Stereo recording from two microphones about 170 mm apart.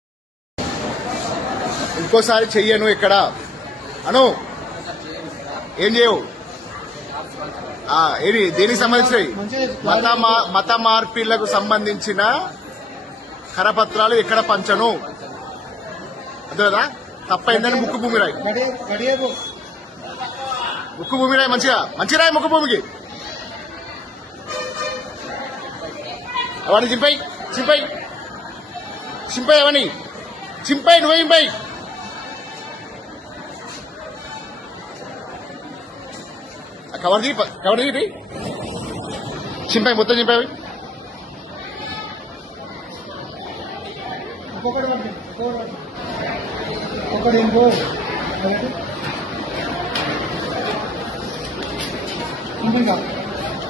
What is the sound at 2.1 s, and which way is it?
A man's voice, centre (ahead or behind).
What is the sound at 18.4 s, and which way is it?
A man's voice, 40° right (ahead or behind).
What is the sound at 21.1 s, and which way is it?
A man's voice, centre (ahead or behind).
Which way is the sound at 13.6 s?
Centre (ahead or behind).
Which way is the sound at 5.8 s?
Centre (ahead or behind).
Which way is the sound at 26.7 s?
Centre (ahead or behind).